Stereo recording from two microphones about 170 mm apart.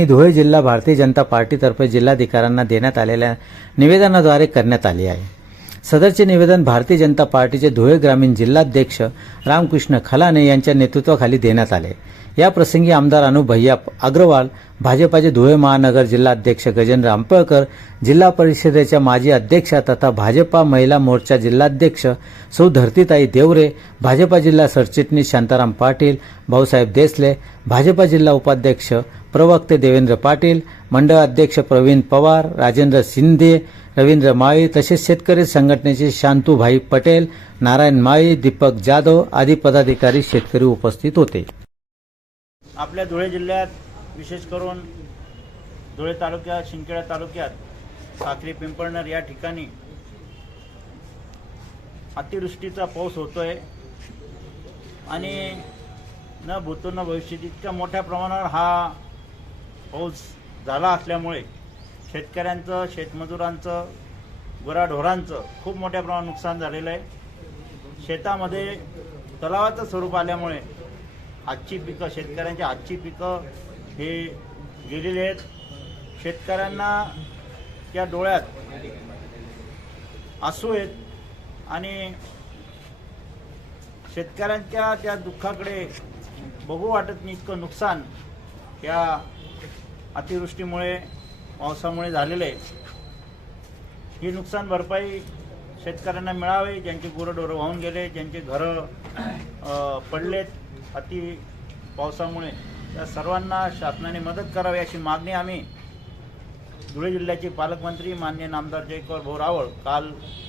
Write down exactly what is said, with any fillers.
धुळे जिल्हा भारतीय जनता पार्टीतर्फे जिल्हाधिकाऱ्यांना देण्यात आलेल्या निवेदनाद्वारे करण्यात आले आहे। सदरचे निवेदन भारतीय जनता पार्टीचे धुळे ग्रामीण जिल्हाध्यक्ष रामकृष्ण खलाने यांच्या नेतृत्वाखाली देण्यात आले। या प्रसंगी आमदार अनु भैया अग्रवाल, भाजपाचे धुळे महानगर जिल्हाध्यक्ष गजेंद्र अंपळकर, जिल्हा परिषदेच्या माजी अध्यक्षा तथा भाजपा महिला मोर्चा जिल्हाध्यक्ष सौ धरतीताई देवरे, भाजपा जिल्हा सरचिटणीस शांताराम पाटील, भाऊसाहेब देसले, भाजपा जिल्हा उपाध्यक्ष प्रवक्ते देवेंद्र पाटील, मंडळ अध्यक्ष प्रवीण पवार, राजेंद्र शिंदे, रवींद्र माळी तसेच शेतकरी संघटनेचे शांतूभाई पटेल, नारायण माळी, दीपक जाधव आदी पदाधिकारी शेतकरी उपस्थित होते। आपल्या धुळे जिल्ह्यात विशेष करून धुळे तालुक्यात, शिंदखेडा तालुक्यात साखरी पिंपळनेर या ठिकाणी अतिवृष्टीचा पाऊस होतोय आणि न भूतो न भविष्यती इतक्या मोठ्या प्रमाणावर हा पाऊस झाला असल्यामुळे शेतकऱ्यांचं, शेतमजुरांचं, गुराढोरांचं खूप मोठ्या प्रमाणात नुकसान झालेलं आहे। शेतामध्ये तलावाचं स्वरूप आल्यामुळे हातची पिकं, शेतकऱ्यांची हातची पिकं हे गेलेली आहेत। शेतकऱ्यांना त्या डोळ्यात आसू आहेत आणि शेतकऱ्यांच्या त्या दुःखाकडे बघू वाटत नाही, इतकं नुकसान या अतिवृष्टीमुळे, पावसामुळे झालेलं आहे। ही नुकसान भरपाई शेतकऱ्यांना मिळावी, ज्यांची गुरंढोरं वाहून गेले, ज्यांचे घरं पडलेत अति पावसामुळे, त्या सर्वांना शासनाने मदत करावी अशी मागणी आम्ही धुळे जिल्ह्याचे पालकमंत्री माननीय नामदार जयकुमार भाऊ रावळ काल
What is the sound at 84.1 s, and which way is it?
Speech, centre (ahead or behind).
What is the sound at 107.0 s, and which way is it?
A man's voice, centre (ahead or behind).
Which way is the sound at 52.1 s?
Centre (ahead or behind).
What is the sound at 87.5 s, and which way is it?
Speech, centre (ahead or behind).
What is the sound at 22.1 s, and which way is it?
A man's voice, 20° right (ahead or behind).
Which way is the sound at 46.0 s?
Centre (ahead or behind).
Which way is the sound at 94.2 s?
Centre (ahead or behind).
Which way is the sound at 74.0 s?
Centre (ahead or behind).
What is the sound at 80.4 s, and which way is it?
Speech, centre (ahead or behind).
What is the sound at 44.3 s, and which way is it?
A man's voice, 5° right (ahead or behind).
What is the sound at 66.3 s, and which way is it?
Speech, centre (ahead or behind).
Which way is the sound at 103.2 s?
Centre (ahead or behind).